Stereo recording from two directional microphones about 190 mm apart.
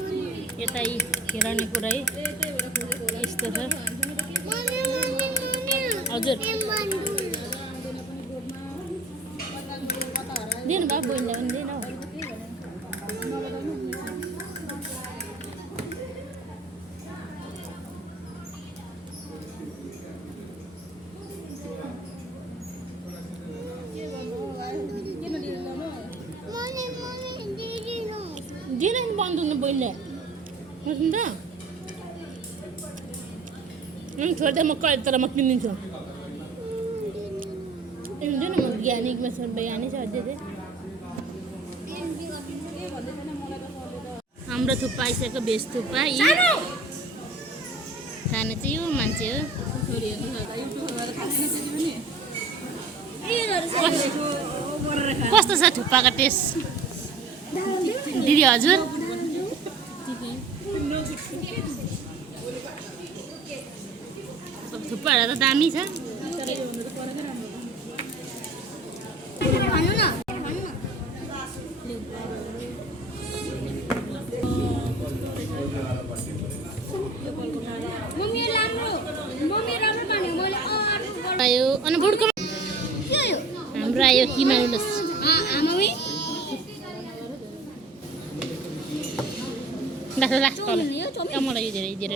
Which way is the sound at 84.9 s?
55° left (ahead or behind).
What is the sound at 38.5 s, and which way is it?
A woman's voice, 40° right (ahead or behind).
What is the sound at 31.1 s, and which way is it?
Speech, 40° right (ahead or behind).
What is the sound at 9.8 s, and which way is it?
Dishes, 50° left (ahead or behind).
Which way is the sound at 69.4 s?
60° left (ahead or behind).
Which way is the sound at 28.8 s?
40° right (ahead or behind).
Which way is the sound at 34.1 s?
40° right (ahead or behind).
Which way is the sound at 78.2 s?
60° left (ahead or behind).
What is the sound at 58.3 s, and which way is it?
Speech, 5° left (ahead or behind).